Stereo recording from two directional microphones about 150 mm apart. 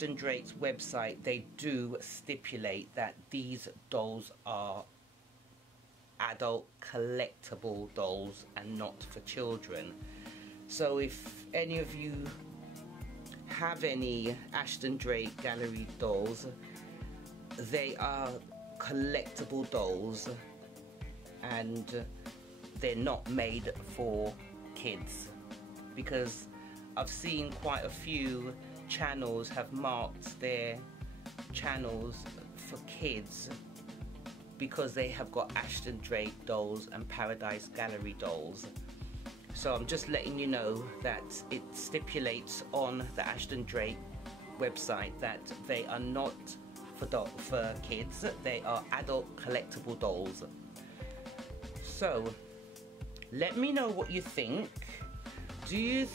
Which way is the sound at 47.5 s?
15° right (ahead or behind).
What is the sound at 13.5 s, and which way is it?
Speech, 20° right (ahead or behind).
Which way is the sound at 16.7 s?
Centre (ahead or behind).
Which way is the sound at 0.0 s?
15° right (ahead or behind).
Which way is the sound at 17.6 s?
20° right (ahead or behind).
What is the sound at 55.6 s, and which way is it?
Speech, 15° right (ahead or behind).